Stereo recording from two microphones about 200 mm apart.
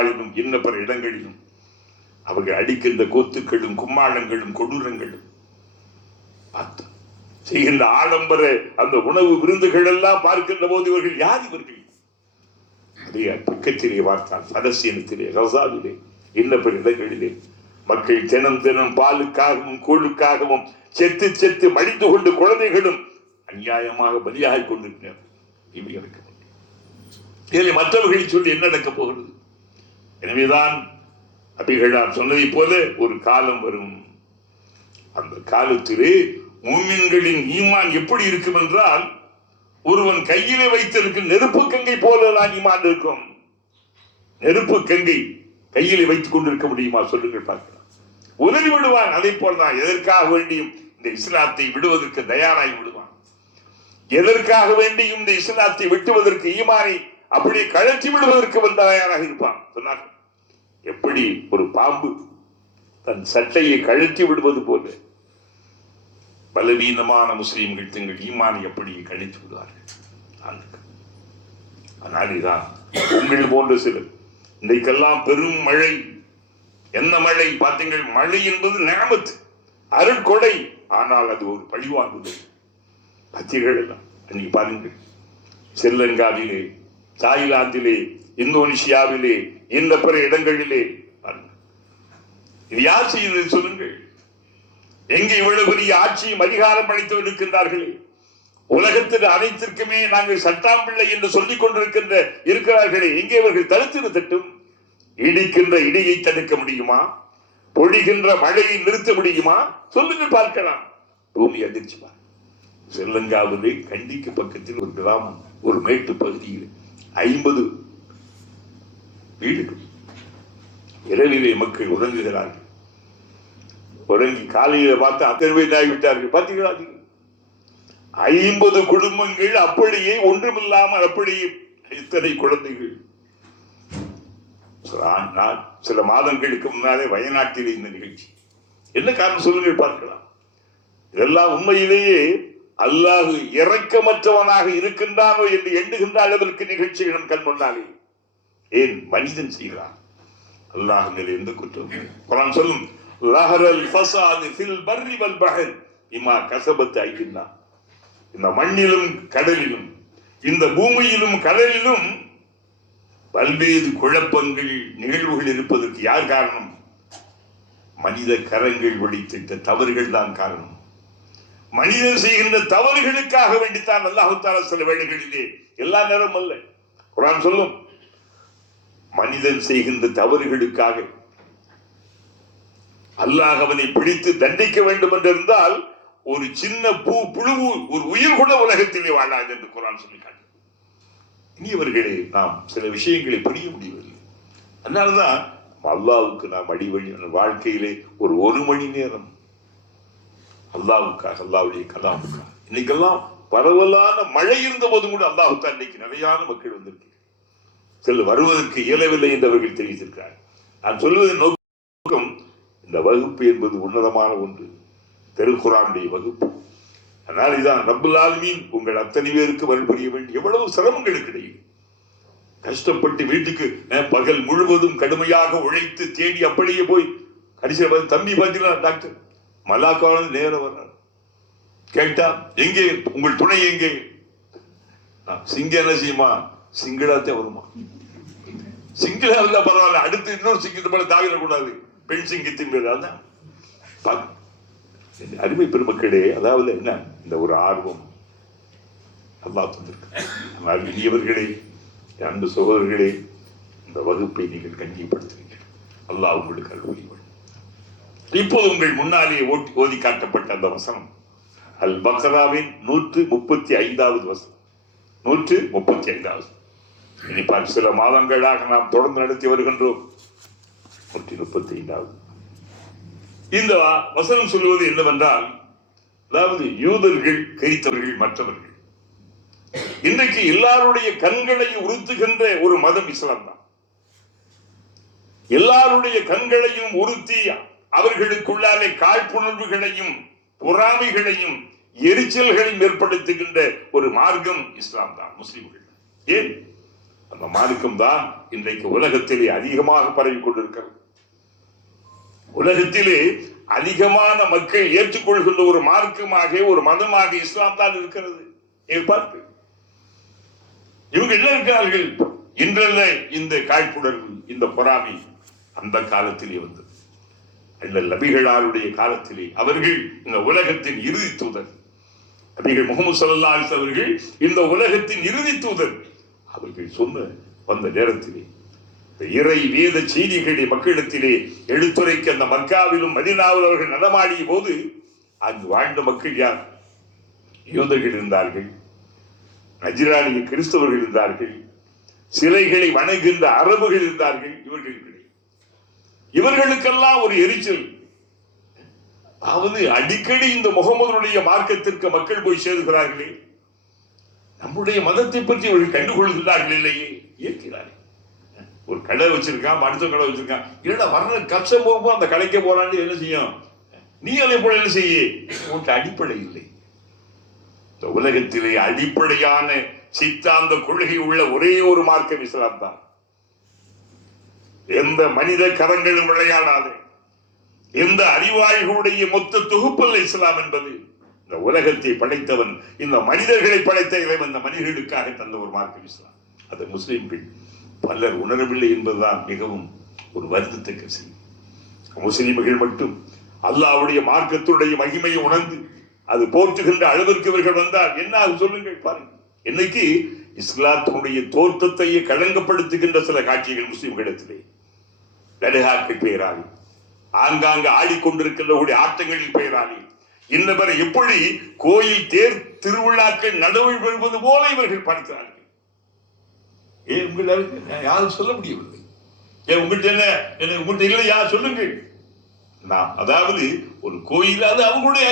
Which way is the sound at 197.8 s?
40° left (ahead or behind).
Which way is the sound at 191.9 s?
55° left (ahead or behind).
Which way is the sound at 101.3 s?
55° left (ahead or behind).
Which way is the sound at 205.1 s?
60° left (ahead or behind).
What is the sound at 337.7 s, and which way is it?
A man's voice, 55° left (ahead or behind).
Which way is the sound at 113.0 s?
50° left (ahead or behind).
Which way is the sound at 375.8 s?
55° left (ahead or behind).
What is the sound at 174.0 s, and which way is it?
A man's voice, 55° left (ahead or behind).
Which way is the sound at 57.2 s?
70° left (ahead or behind).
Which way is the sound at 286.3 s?
55° left (ahead or behind).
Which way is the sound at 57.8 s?
60° left (ahead or behind).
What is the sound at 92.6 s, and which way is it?
A man's voice, 60° left (ahead or behind).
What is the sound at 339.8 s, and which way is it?
A man's voice, 55° left (ahead or behind).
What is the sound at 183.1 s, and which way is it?
A man's voice, 55° left (ahead or behind).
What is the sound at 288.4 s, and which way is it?
A man's voice, 55° left (ahead or behind).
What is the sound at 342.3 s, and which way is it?
A man's voice, 55° left (ahead or behind).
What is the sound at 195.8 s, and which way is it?
A man's voice, 55° left (ahead or behind).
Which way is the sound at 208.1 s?
55° left (ahead or behind).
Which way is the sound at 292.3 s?
55° left (ahead or behind).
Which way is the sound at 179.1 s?
55° left (ahead or behind).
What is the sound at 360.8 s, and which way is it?
A man's voice, 60° left (ahead or behind).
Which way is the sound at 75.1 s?
55° left (ahead or behind).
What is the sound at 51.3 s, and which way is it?
Speech, 55° left (ahead or behind).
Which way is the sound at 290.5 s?
55° left (ahead or behind).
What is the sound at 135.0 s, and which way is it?
A man's voice, 50° left (ahead or behind).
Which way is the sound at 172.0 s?
55° left (ahead or behind).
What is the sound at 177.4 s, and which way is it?
A man's voice, 45° left (ahead or behind).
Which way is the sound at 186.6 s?
55° left (ahead or behind).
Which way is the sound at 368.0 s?
55° left (ahead or behind).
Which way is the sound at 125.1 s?
55° left (ahead or behind).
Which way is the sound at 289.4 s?
30° left (ahead or behind).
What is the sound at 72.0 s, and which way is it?
A man's voice, 60° left (ahead or behind).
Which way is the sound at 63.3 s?
55° left (ahead or behind).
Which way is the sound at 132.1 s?
65° left (ahead or behind).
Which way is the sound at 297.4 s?
55° left (ahead or behind).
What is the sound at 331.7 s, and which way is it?
A man's voice, 55° left (ahead or behind).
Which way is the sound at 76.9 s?
50° left (ahead or behind).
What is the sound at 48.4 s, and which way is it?
A man's voice, 60° left (ahead or behind).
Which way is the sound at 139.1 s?
60° left (ahead or behind).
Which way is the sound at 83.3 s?
55° left (ahead or behind).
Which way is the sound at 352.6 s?
55° left (ahead or behind).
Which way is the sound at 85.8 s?
55° left (ahead or behind).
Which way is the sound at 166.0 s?
55° left (ahead or behind).